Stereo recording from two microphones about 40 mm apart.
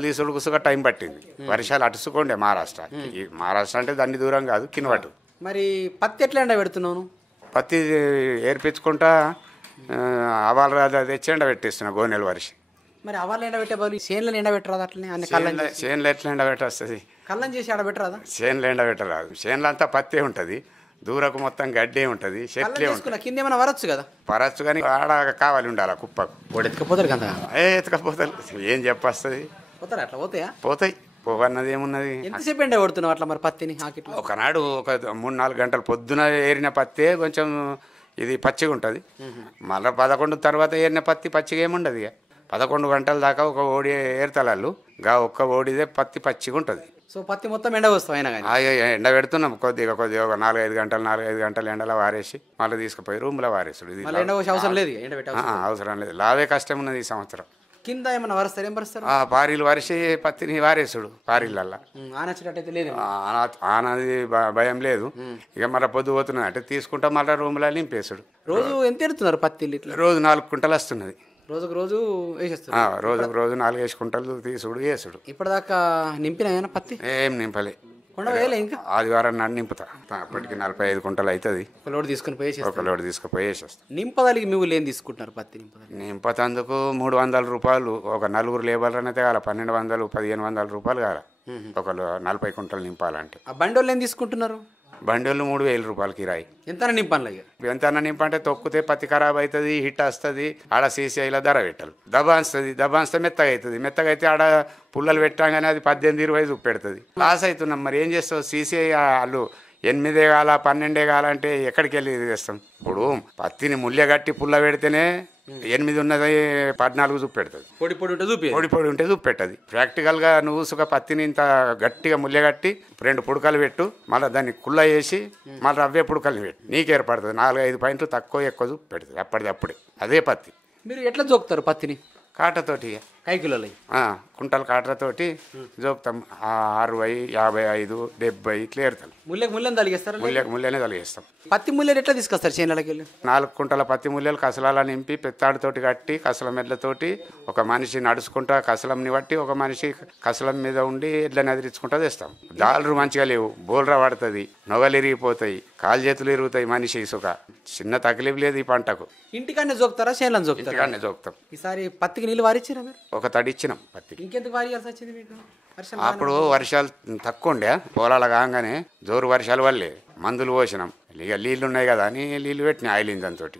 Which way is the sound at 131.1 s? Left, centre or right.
Right.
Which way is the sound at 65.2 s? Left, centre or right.
Centre.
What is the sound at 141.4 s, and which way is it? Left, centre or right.
Speech, centre.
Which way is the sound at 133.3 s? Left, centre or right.
Right.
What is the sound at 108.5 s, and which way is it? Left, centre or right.
Speech, centre.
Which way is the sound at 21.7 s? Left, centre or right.
Centre.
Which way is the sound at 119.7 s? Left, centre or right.
Centre.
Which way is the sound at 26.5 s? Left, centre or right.
Centre.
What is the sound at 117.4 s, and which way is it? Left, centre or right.
Speech, right.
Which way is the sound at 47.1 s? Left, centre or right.
Centre.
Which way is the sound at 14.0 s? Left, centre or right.
Centre.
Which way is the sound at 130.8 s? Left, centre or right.
Centre.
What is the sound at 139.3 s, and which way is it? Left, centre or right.
A man's voice, right.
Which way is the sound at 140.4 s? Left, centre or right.
Centre.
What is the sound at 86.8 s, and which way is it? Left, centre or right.
A man's voice, centre.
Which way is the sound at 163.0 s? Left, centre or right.
Centre.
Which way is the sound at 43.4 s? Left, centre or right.
Centre.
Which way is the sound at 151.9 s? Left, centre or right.
Centre.